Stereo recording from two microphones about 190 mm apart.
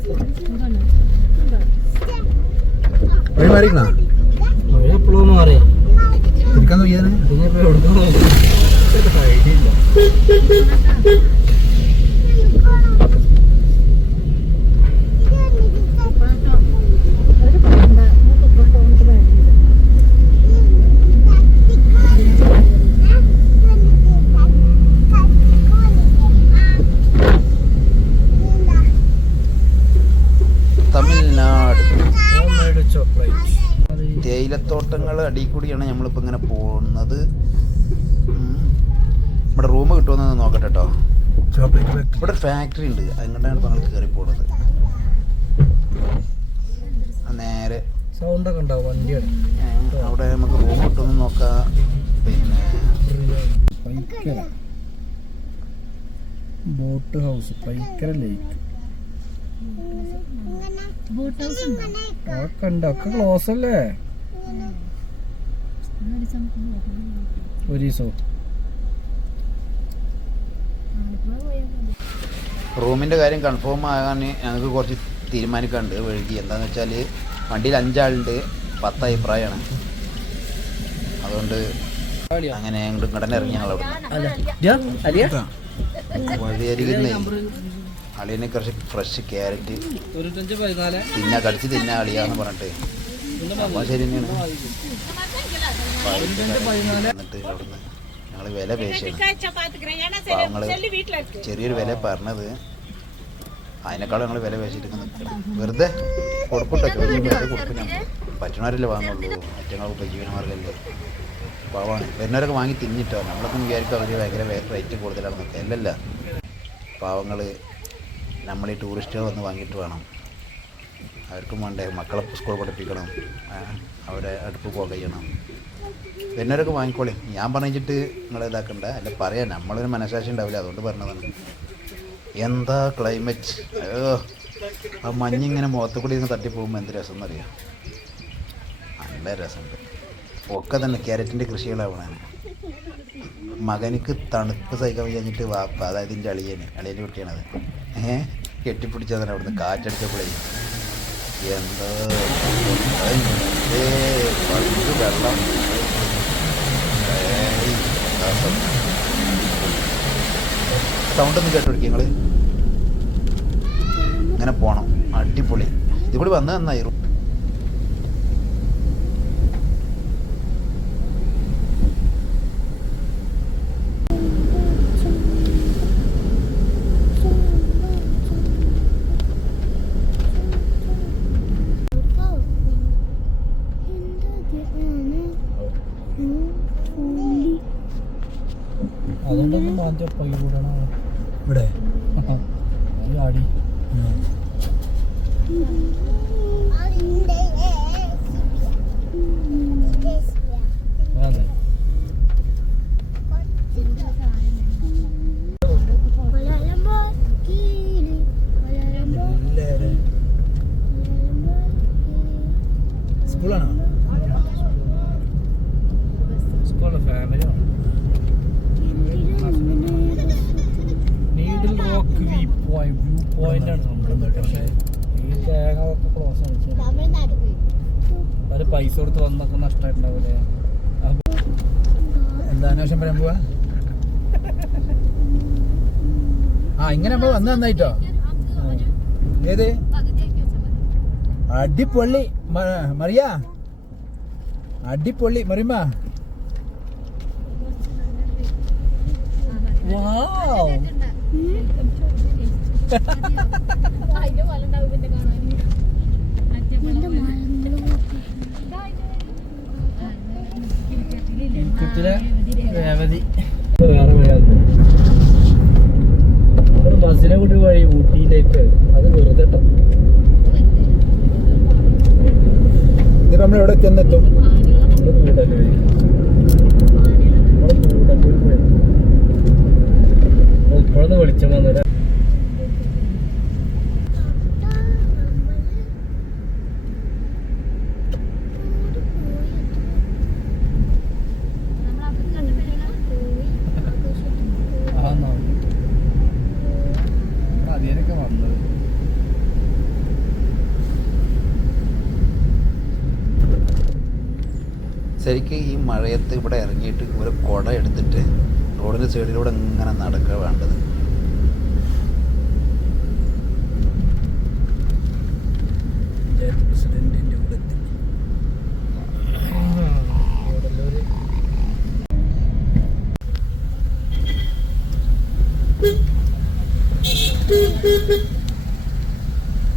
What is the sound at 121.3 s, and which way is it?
A man's voice, centre (ahead or behind).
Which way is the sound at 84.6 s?
55° left (ahead or behind).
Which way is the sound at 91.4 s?
Centre (ahead or behind).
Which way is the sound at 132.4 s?
Centre (ahead or behind).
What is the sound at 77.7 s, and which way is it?
Speech, 5° left (ahead or behind).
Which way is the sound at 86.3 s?
Centre (ahead or behind).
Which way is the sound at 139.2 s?
Centre (ahead or behind).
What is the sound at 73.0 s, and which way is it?
Speech, centre (ahead or behind).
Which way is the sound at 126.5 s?
Centre (ahead or behind).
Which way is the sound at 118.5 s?
Centre (ahead or behind).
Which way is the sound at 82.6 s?
Centre (ahead or behind).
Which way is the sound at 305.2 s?
Centre (ahead or behind).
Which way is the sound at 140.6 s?
Centre (ahead or behind).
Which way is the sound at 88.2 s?
Centre (ahead or behind).